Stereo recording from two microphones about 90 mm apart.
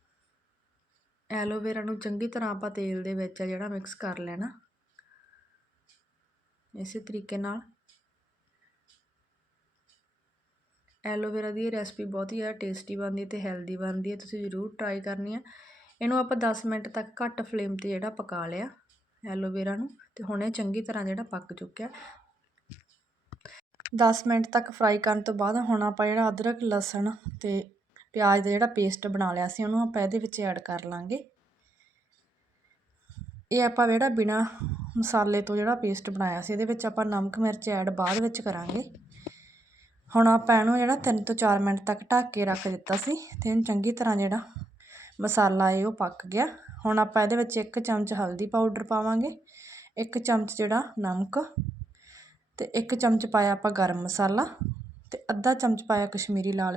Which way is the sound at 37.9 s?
30° right (ahead or behind).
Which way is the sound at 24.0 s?
45° right (ahead or behind).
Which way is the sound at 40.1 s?
30° right (ahead or behind).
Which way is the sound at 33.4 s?
35° right (ahead or behind).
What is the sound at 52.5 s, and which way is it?
Speech, 35° right (ahead or behind).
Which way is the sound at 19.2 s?
10° right (ahead or behind).